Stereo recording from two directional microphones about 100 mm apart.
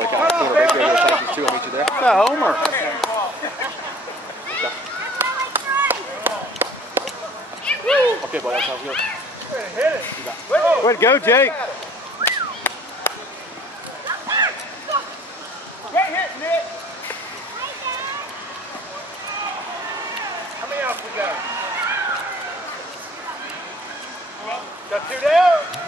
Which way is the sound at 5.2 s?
20° right (ahead or behind).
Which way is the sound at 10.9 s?
30° left (ahead or behind).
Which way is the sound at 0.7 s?
10° right (ahead or behind).